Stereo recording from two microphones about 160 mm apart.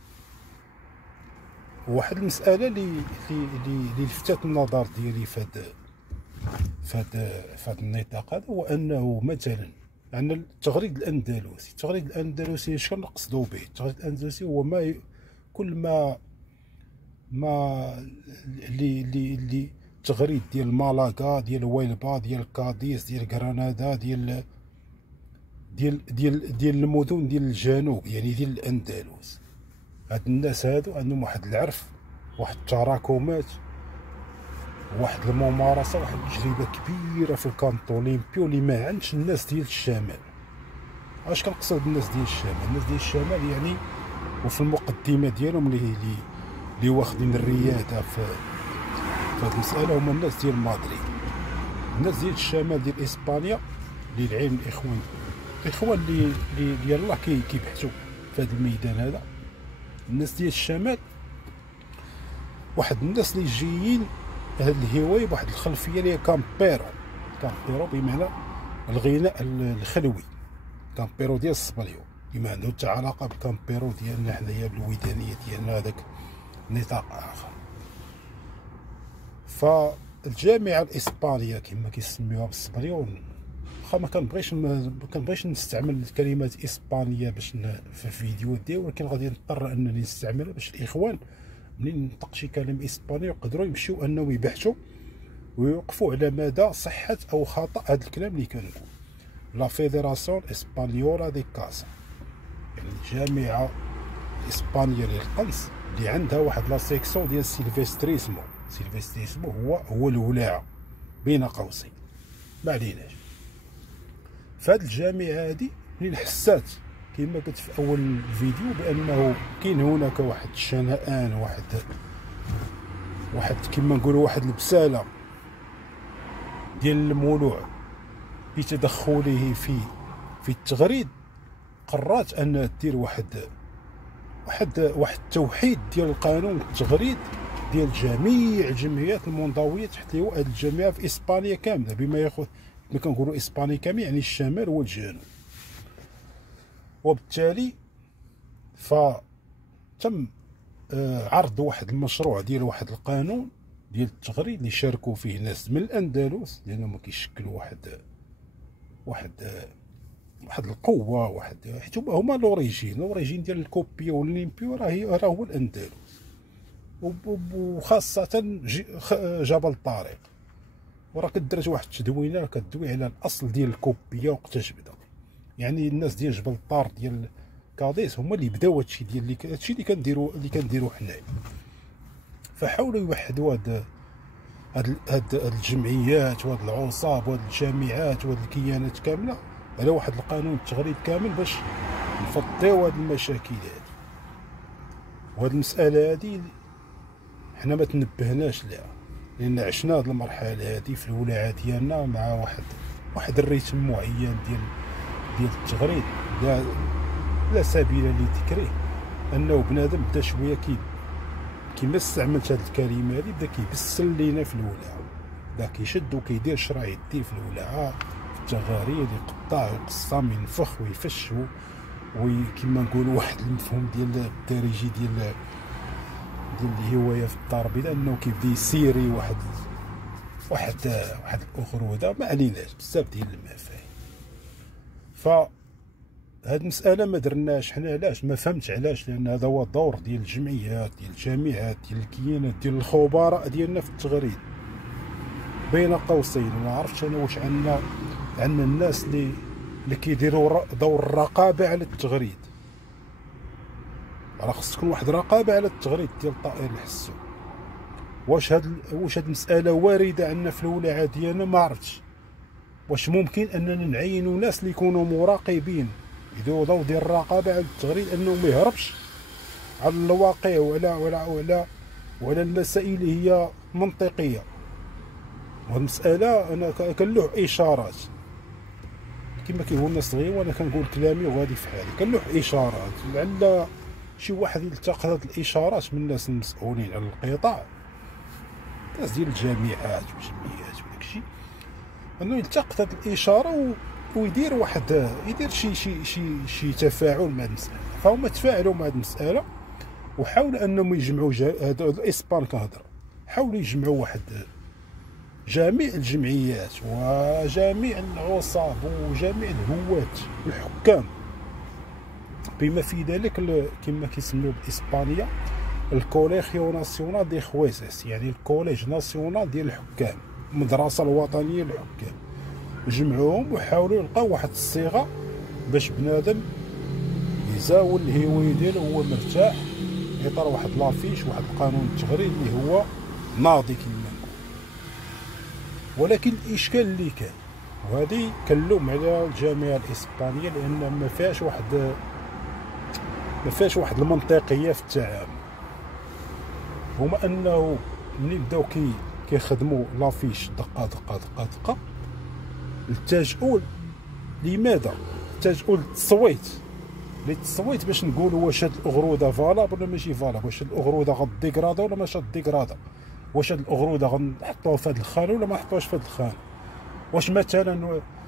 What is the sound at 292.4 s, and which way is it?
Speech, 20° right (ahead or behind).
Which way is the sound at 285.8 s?
20° right (ahead or behind).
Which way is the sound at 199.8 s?
15° right (ahead or behind).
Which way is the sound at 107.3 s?
40° right (ahead or behind).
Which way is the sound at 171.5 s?
20° right (ahead or behind).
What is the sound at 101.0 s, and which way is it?
Speech, 40° right (ahead or behind).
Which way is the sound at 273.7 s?
45° right (ahead or behind).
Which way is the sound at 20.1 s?
20° right (ahead or behind).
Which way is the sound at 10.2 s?
10° right (ahead or behind).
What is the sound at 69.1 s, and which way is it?
Speech, 15° right (ahead or behind).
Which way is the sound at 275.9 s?
20° right (ahead or behind).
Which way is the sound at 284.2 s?
20° right (ahead or behind).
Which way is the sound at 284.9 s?
45° right (ahead or behind).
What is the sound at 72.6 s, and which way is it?
Speech, 20° right (ahead or behind).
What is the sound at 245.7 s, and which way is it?
Speech, 15° right (ahead or behind).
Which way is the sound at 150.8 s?
20° right (ahead or behind).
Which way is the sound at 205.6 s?
20° right (ahead or behind).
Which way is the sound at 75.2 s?
45° right (ahead or behind).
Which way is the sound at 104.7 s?
15° right (ahead or behind).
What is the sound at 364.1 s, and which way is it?
Speech, 20° right (ahead or behind).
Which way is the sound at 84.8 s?
45° right (ahead or behind).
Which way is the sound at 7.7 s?
15° right (ahead or behind).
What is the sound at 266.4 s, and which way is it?
Speech, 15° right (ahead or behind).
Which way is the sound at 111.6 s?
20° right (ahead or behind).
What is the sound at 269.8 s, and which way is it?
Speech, 15° right (ahead or behind).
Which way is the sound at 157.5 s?
15° right (ahead or behind).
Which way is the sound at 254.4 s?
20° right (ahead or behind).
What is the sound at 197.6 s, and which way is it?
Speech, 20° right (ahead or behind).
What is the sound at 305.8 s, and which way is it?
Speech, 20° right (ahead or behind).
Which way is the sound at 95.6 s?
20° right (ahead or behind).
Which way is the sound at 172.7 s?
20° right (ahead or behind).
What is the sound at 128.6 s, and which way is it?
Speech, 20° right (ahead or behind).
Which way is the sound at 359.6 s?
45° right (ahead or behind).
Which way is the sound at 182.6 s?
20° right (ahead or behind).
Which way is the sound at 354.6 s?
20° right (ahead or behind).